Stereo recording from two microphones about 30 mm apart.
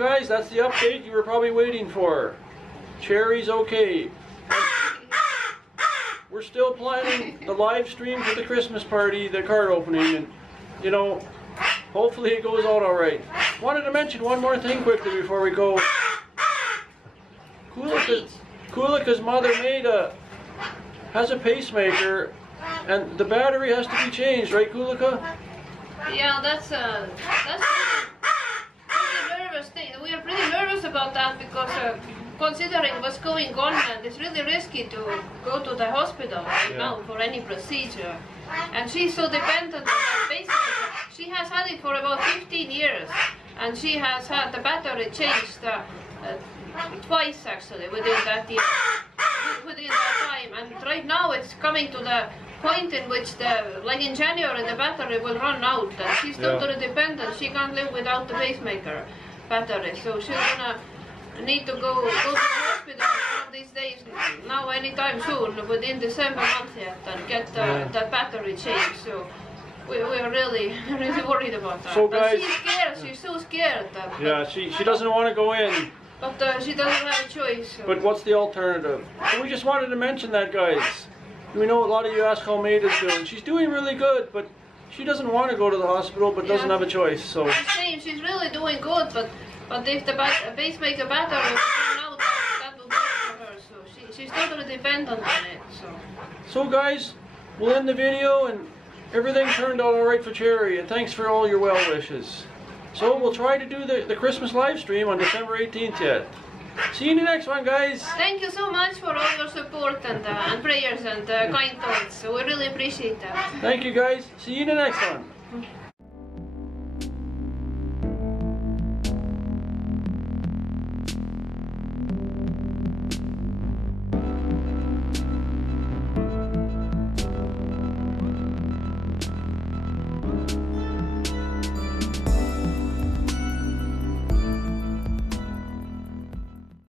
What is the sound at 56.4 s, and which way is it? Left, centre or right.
A woman's voice, centre.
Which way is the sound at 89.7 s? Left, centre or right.
Centre.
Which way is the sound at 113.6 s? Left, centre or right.
Centre.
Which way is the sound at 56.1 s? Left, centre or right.
Left.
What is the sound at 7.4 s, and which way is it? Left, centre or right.
A man's voice, centre.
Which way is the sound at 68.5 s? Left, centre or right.
Centre.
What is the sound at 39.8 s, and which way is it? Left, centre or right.
Speech, left.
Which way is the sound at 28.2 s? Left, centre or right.
Left.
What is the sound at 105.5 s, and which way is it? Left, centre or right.
Speech, centre.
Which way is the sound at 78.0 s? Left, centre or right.
Centre.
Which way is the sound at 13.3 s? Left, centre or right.
Centre.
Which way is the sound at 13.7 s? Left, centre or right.
Centre.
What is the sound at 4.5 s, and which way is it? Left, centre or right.
Crow, left.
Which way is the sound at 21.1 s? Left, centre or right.
Centre.